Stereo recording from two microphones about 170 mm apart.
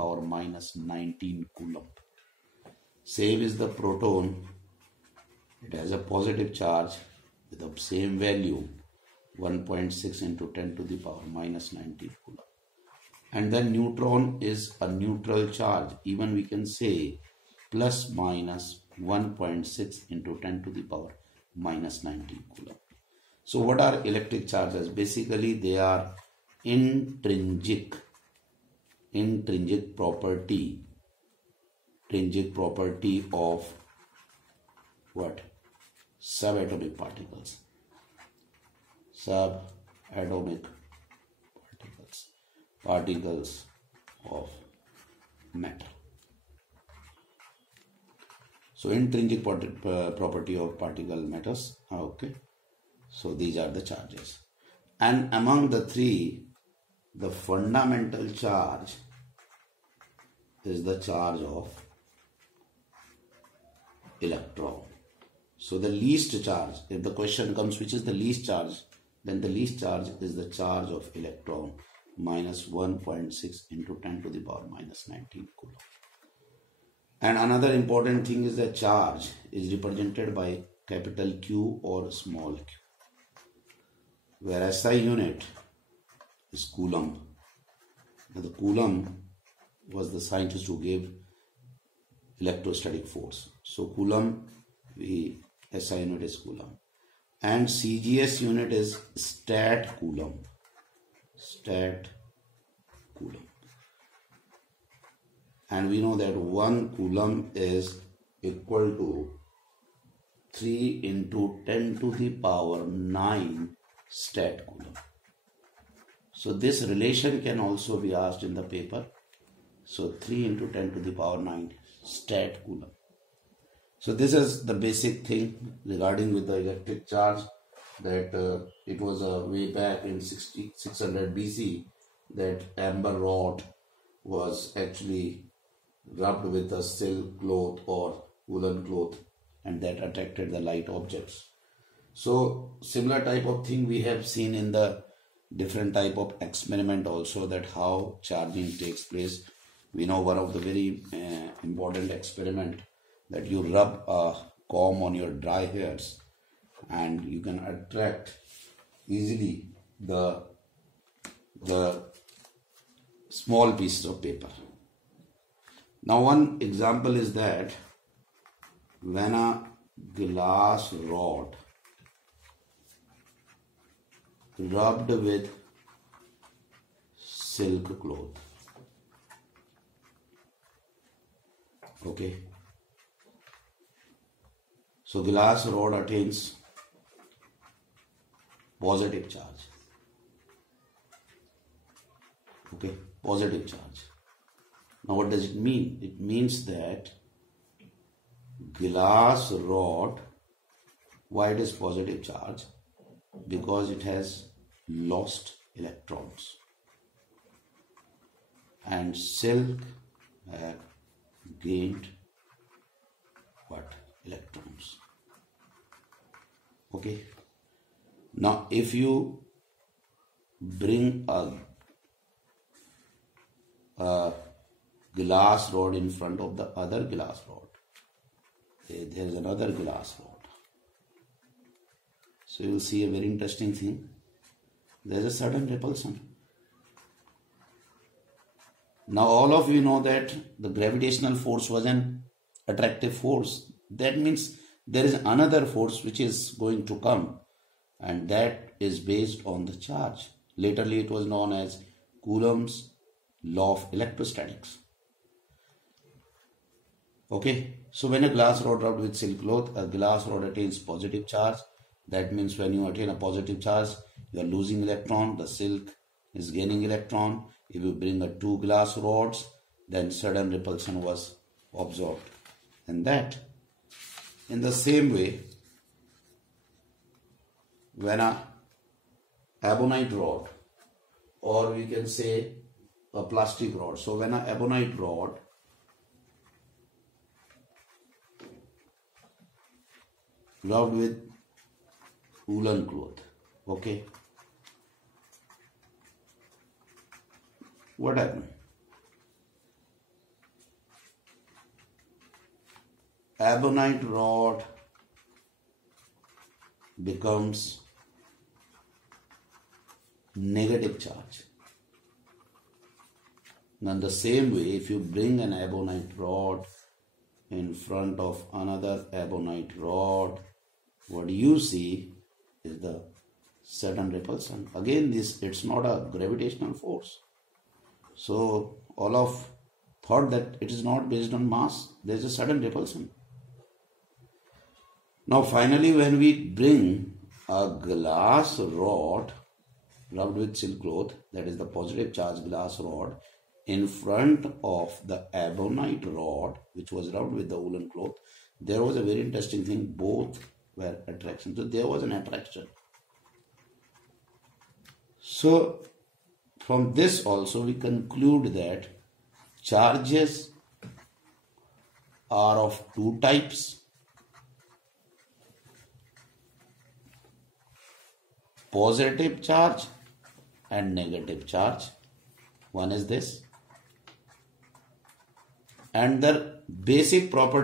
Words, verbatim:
or minus nineteen coulomb. Same is the proton. It has a positive charge with the same value, one point six into ten to the power minus nineteen coulomb. And then neutron is a neutral charge. Even we can say plus minus one point six into ten to the power minus nineteen coulomb. So what are electric charges? Basically they are intrinsic, intrinsic property, intrinsic property of what? Subatomic particles. Subatomic particles. Particles of matter. So intrinsic property of particle matters. Okay. So these are the charges. And among the three, the fundamental charge is the charge of electron. So the least charge, if the question comes which is the least charge, then the least charge is the charge of electron, minus one point six into ten to the power minus nineteen coulomb. And another important thing is that charge is represented by capital Q or small q, where S I unit is coulomb. Now the coulomb was the scientist who gave electrostatic force. So coulomb, we S I unit is coulomb. And C G S unit is stat coulomb. Stat coulomb. And we know that one coulomb is equal to three into ten to the power nine stat coulomb. So this relation can also be asked in the paper. So three into ten to the power nine stat coulomb. So this is the basic thing regarding with the electric charge, that uh, it was uh, way back in six hundred B C that amber rod was actually rubbed with a silk cloth or woolen cloth, and that attracted the light objects. So similar type of thing we have seen in the different type of experiment also, that how charging takes place. We know one of the very uh, important experiment that you rub a comb on your dry hairs and you can attract easily the, the small pieces of paper. Now one example is that when a glass rod rubbed with silk cloth, okay, so glass rod attains positive charge, okay, positive charge. Now what does it mean? It means that glass rod, why it is positive charge? Because it has lost electrons. and silk have gained what? Electrons. Okay. Now if you bring a, a glass rod in front of the other glass rod, there is another glass rod. So you will see a very interesting thing. There is a sudden repulsion. Now all of you know that the gravitational force was an attractive force. That means there is another force which is going to come, and that is based on the charge. Laterly it was known as Coulomb's law of electrostatics. Okay, so when a glass rod rubbed with silk cloth, a glass rod attains positive charge. That means when you attain a positive charge, you are losing electron, the silk is gaining electron. If you bring a two glass rods, then sudden repulsion was observed. And that, in the same way, when a ebonite rod, or we can say a plastic rod. So when a ebonite rod rubbed with woolen cloth, okay, what happened? Ebonite rod becomes negative charge. Now in the same way, if you bring an ebonite rod in front of another ebonite rod, what you see is the sudden repulsion. Again, this it's not a gravitational force. So all of thought that it is not based on mass. There is a sudden repulsion. Now finally, when we bring a glass rod rubbed with silk cloth, that is the positive charge glass rod, in front of the ebonite rod which was rubbed with the woolen cloth, there was a very interesting thing. Both were attraction. So there was an attraction. So from this also we conclude that charges are of two types. Positive charge and negative charge. One is this. And the basic property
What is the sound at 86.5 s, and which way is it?
Speech, 45° right (ahead or behind).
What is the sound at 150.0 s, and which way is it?
Speech, 40° right (ahead or behind).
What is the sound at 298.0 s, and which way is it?
Speech, 45° right (ahead or behind).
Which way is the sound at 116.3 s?
50° right (ahead or behind).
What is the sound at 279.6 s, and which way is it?
Speech, 45° right (ahead or behind).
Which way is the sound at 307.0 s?
45° right (ahead or behind).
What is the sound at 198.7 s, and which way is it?
Speech, 45° right (ahead or behind).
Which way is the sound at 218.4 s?
40° right (ahead or behind).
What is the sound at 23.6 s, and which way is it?
Speech, 40° right (ahead or behind).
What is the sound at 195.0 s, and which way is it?
Speech, 45° right (ahead or behind).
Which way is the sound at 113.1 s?
50° right (ahead or behind).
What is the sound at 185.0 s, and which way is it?
Speech, 45° right (ahead or behind).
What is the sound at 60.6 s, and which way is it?
Speech, 45° right (ahead or behind).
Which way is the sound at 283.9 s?
45° right (ahead or behind).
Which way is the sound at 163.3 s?
40° right (ahead or behind).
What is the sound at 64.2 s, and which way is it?
Speech, 45° right (ahead or behind).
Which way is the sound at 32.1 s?
45° right (ahead or behind).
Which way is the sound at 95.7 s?
45° right (ahead or behind).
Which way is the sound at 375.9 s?
40° right (ahead or behind).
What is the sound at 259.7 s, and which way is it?
Speech, 45° right (ahead or behind).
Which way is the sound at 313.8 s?
45° right (ahead or behind).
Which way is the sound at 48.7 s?
45° right (ahead or behind).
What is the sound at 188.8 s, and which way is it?
Speech, 45° right (ahead or behind).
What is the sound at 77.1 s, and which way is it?
Speech, 45° right (ahead or behind).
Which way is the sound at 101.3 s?
50° right (ahead or behind).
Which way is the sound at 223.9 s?
40° right (ahead or behind).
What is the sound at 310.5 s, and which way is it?
Speech, 45° right (ahead or behind).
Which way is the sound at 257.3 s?
45° right (ahead or behind).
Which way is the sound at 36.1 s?
45° right (ahead or behind).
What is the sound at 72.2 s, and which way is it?
Speech, 45° right (ahead or behind).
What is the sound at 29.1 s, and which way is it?
Speech, 45° right (ahead or behind).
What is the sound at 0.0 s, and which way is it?
Speech, 45° right (ahead or behind).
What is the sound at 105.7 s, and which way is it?
A man's voice, 45° right (ahead or behind).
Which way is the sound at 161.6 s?
40° right (ahead or behind).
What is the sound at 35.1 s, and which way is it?
Speech, 55° right (ahead or behind).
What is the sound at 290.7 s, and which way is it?
Speech, 45° right (ahead or behind).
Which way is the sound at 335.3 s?
45° right (ahead or behind).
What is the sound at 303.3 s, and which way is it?
Speech, 45° right (ahead or behind).